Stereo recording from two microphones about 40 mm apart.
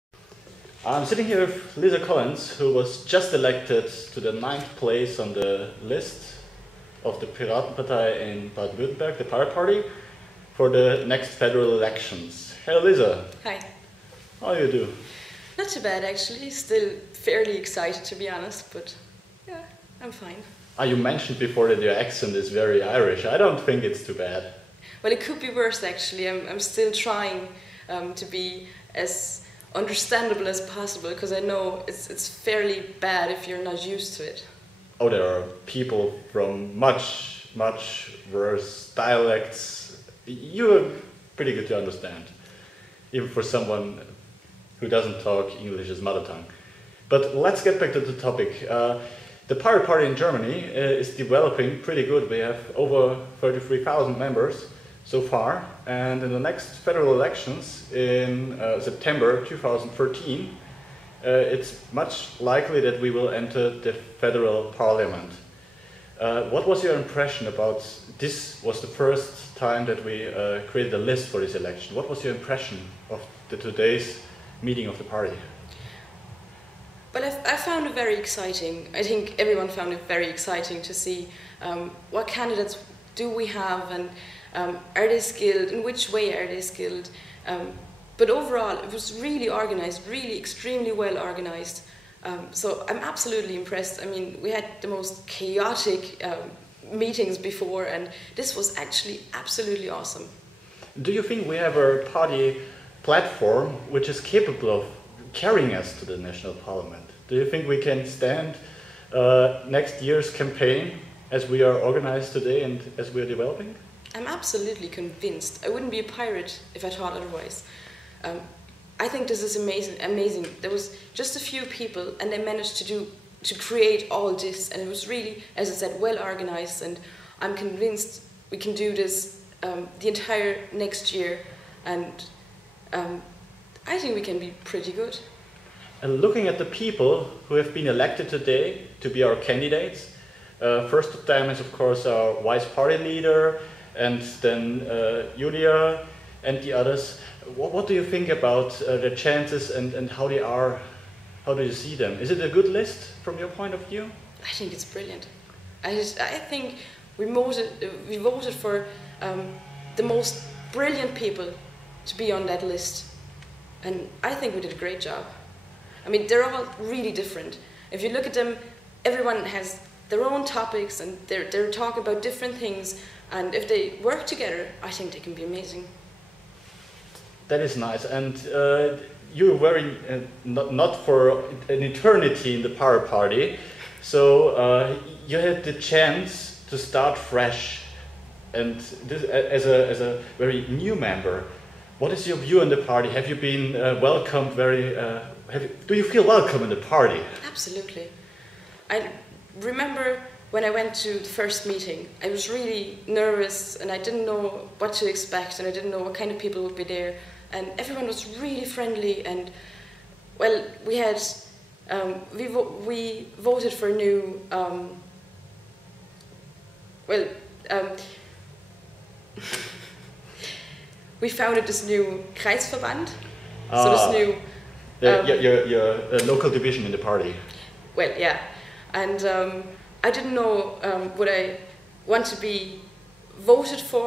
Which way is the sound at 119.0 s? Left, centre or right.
Centre.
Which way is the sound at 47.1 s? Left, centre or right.
Centre.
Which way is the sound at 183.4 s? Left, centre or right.
Centre.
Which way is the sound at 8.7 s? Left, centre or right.
Left.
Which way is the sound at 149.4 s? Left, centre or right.
Centre.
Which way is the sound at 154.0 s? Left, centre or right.
Centre.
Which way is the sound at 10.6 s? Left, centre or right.
Left.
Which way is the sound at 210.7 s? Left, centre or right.
Centre.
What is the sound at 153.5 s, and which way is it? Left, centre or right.
A man's voice, left.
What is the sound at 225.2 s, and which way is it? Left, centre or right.
A man's voice, centre.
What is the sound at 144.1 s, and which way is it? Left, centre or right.
A man's voice, centre.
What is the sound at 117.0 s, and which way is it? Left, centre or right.
A woman's voice, centre.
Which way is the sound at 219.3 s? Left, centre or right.
Centre.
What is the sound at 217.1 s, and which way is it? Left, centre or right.
A man's voice, centre.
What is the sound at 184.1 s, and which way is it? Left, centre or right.
A man's voice, centre.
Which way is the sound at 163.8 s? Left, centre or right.
Centre.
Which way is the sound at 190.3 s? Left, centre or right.
Left.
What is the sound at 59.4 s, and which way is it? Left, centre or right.
A man's voice, centre.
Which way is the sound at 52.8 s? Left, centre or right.
Left.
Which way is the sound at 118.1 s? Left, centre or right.
Centre.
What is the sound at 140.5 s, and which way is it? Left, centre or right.
A man's voice, left.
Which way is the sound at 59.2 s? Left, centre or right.
Centre.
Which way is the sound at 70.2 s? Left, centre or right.
Left.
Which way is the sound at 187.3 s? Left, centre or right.
Centre.